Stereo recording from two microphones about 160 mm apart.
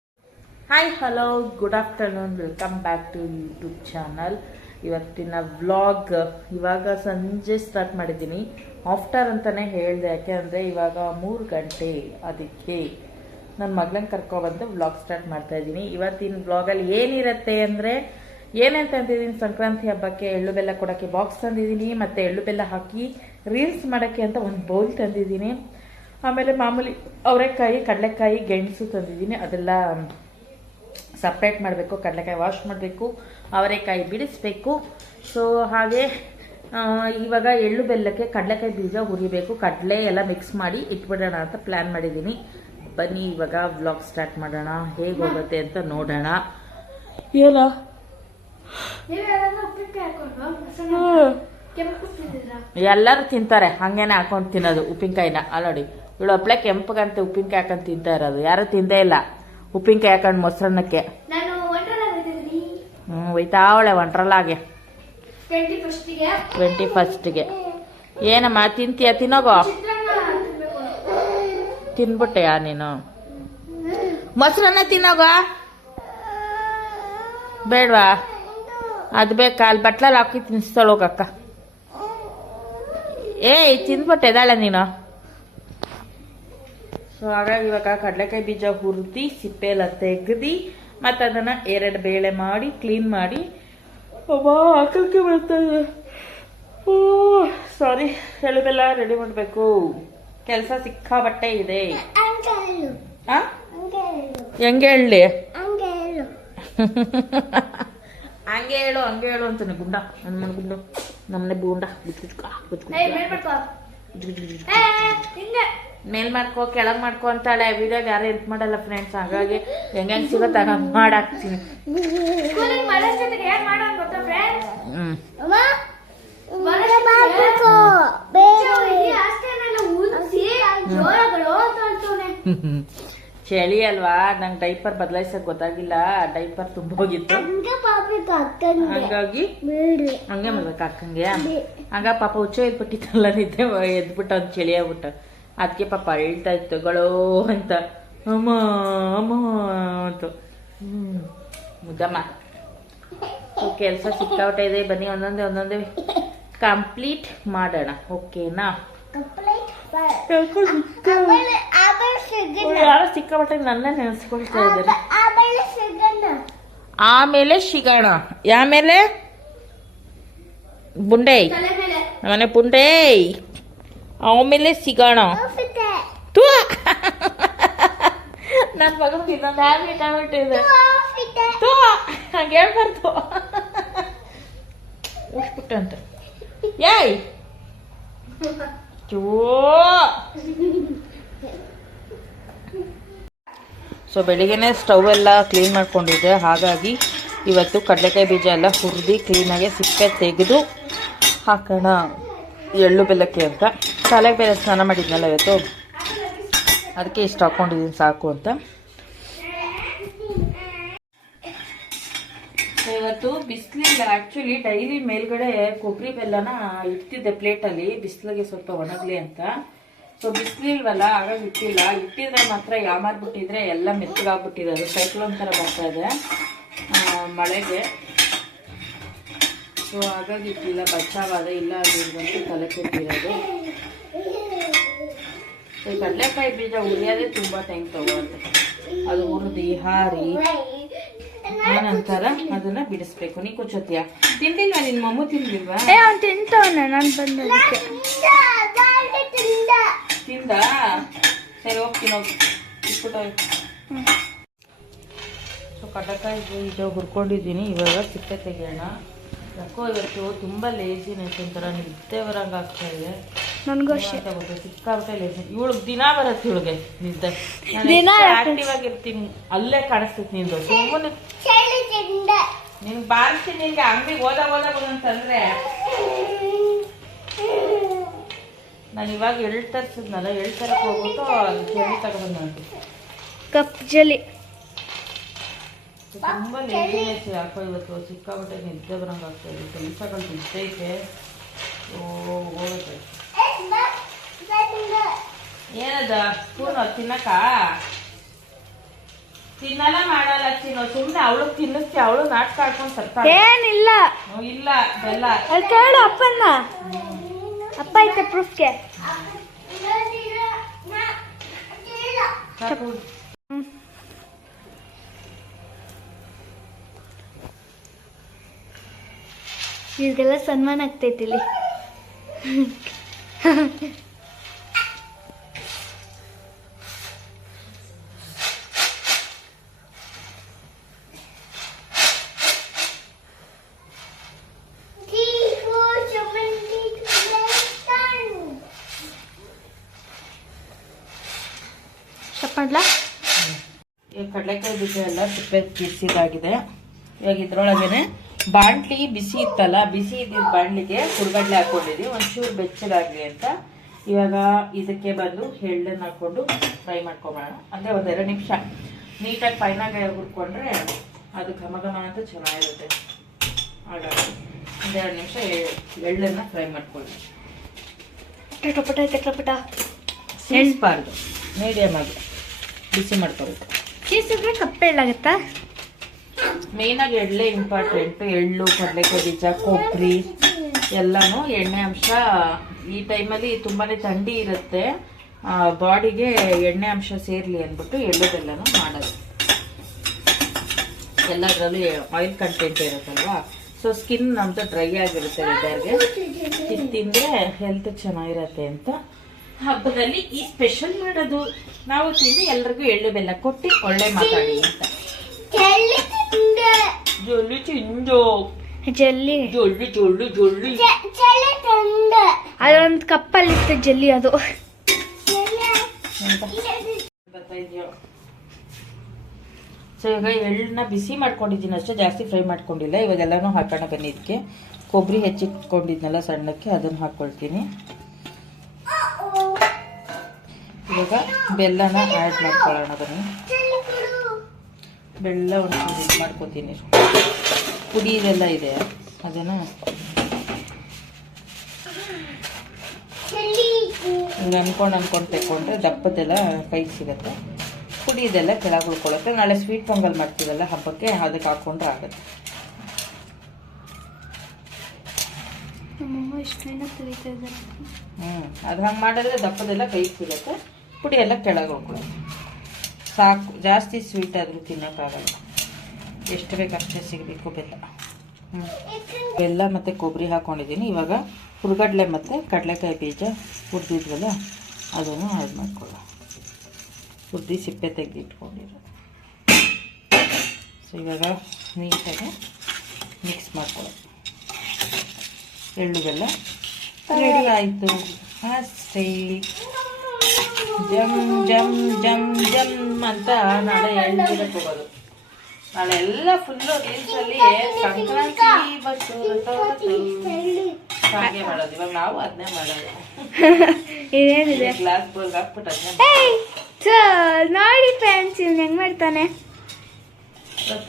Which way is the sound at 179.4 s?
5° right (ahead or behind).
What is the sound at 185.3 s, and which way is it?
Speech, 5° left (ahead or behind).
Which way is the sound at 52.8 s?
10° left (ahead or behind).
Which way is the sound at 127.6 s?
40° right (ahead or behind).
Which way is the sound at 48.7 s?
Centre (ahead or behind).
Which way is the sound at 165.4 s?
50° left (ahead or behind).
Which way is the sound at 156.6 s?
5° left (ahead or behind).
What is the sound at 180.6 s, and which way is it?
A child's voice, 70° left (ahead or behind).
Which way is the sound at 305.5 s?
25° left (ahead or behind).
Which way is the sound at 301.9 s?
10° right (ahead or behind).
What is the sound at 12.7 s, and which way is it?
A woman's voice, 15° left (ahead or behind).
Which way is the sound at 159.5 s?
60° left (ahead or behind).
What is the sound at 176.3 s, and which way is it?
Giggle, centre (ahead or behind).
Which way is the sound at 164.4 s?
35° left (ahead or behind).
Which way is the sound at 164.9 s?
25° left (ahead or behind).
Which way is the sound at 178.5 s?
5° left (ahead or behind).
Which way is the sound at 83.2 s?
15° left (ahead or behind).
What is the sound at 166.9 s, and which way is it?
Speech, centre (ahead or behind).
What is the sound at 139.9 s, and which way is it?
A woman's voice, 20° left (ahead or behind).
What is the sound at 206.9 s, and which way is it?
Cutlery, 10° left (ahead or behind).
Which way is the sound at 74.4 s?
25° left (ahead or behind).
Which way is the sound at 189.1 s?
Centre (ahead or behind).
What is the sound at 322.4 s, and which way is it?
Speech, centre (ahead or behind).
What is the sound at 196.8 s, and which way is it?
Cutlery, 5° left (ahead or behind).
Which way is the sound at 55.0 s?
5° right (ahead or behind).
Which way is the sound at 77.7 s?
15° left (ahead or behind).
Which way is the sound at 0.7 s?
15° left (ahead or behind).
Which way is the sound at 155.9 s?
25° left (ahead or behind).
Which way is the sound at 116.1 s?
10° right (ahead or behind).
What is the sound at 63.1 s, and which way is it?
A woman's voice, 15° left (ahead or behind).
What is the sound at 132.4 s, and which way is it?
A woman's voice, 10° right (ahead or behind).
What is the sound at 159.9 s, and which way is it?
A child's voice, 55° left (ahead or behind).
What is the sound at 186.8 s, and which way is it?
Speech, centre (ahead or behind).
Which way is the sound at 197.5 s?
Centre (ahead or behind).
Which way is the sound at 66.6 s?
5° left (ahead or behind).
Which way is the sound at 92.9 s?
5° left (ahead or behind).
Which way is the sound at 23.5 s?
10° left (ahead or behind).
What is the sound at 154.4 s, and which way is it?
A woman's voice, 10° left (ahead or behind).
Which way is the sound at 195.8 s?
5° right (ahead or behind).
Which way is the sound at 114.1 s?
15° left (ahead or behind).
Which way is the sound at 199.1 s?
5° left (ahead or behind).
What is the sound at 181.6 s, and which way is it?
A woman's voice, 10° left (ahead or behind).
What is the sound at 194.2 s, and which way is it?
Cutlery, 10° left (ahead or behind).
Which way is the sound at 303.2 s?
15° left (ahead or behind).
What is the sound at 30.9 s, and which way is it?
A woman's voice, 10° left (ahead or behind).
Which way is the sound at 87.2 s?
15° left (ahead or behind).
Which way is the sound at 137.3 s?
45° left (ahead or behind).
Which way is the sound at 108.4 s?
10° left (ahead or behind).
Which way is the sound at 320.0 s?
5° right (ahead or behind).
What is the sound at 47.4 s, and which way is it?
A woman's voice, 30° left (ahead or behind).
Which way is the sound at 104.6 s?
5° right (ahead or behind).